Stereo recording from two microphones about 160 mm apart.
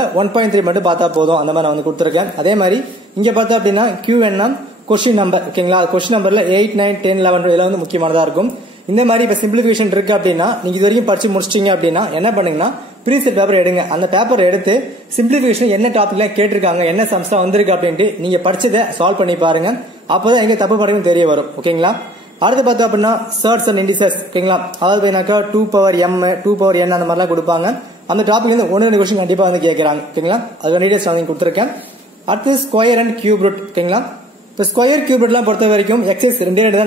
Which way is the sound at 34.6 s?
25° right (ahead or behind).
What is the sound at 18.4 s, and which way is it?
A man's voice, 30° right (ahead or behind).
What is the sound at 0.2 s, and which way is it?
A man's voice, 30° right (ahead or behind).